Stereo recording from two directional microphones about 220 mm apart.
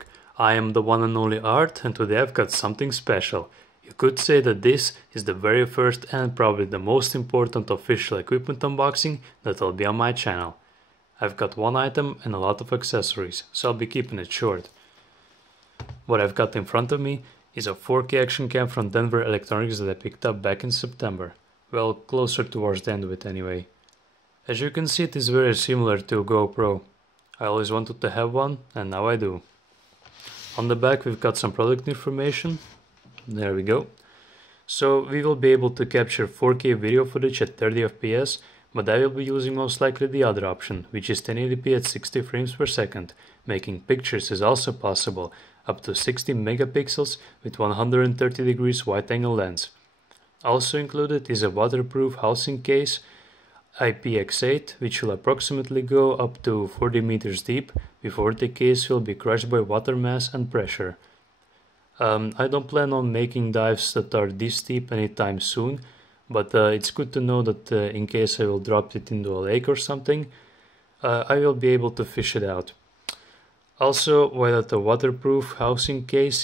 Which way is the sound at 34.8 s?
10° right (ahead or behind).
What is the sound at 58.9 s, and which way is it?
Speech, 20° right (ahead or behind).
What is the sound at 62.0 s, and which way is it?
Speech, 5° right (ahead or behind).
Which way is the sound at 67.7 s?
10° right (ahead or behind).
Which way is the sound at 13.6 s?
10° right (ahead or behind).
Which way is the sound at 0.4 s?
10° right (ahead or behind).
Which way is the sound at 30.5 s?
10° right (ahead or behind).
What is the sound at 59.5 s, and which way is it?
Speech, 10° right (ahead or behind).